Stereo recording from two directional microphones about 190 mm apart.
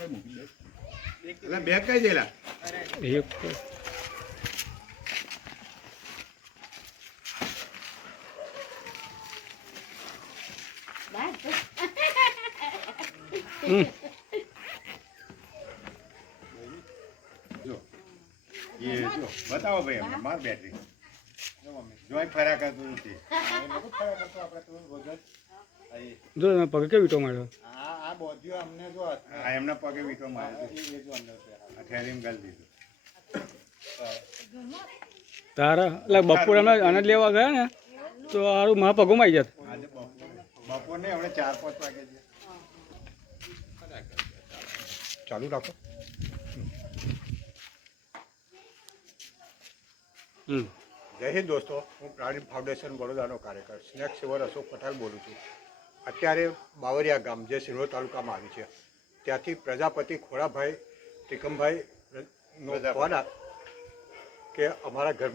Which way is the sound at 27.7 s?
15° left (ahead or behind).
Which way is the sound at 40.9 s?
35° right (ahead or behind).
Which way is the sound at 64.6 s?
5° right (ahead or behind).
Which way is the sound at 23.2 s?
40° left (ahead or behind).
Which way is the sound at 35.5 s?
Centre (ahead or behind).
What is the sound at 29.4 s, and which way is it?
A man's voice, 50° right (ahead or behind).